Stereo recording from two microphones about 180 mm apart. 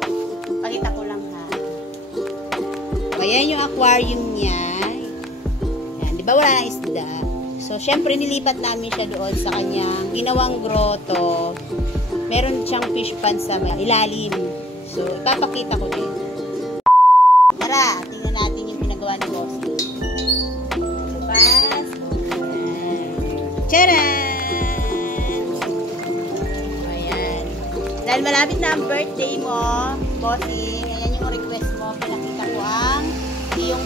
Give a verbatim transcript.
Pakita ko lang ha. Ayan yung aquarium niya. Ayan, di ba wala nang isda? So, syempre nilipat namin siya doon sa kanyang ginawang grotto. Meron siyang fish pond sa ilalim. So, ipapakita ko din. Tara, tingnan natin yung pinagawa ni Bossy. Bukas. Tcharan! Ayan. Dahil malapit na ang birthday mo, Bossy, ayan yung request mo. Pinakita ko ang iyong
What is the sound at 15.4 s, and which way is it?
Music, 35° left (ahead or behind).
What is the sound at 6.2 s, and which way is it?
Speech, 45° left (ahead or behind).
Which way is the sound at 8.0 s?
35° left (ahead or behind).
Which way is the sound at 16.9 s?
Centre (ahead or behind).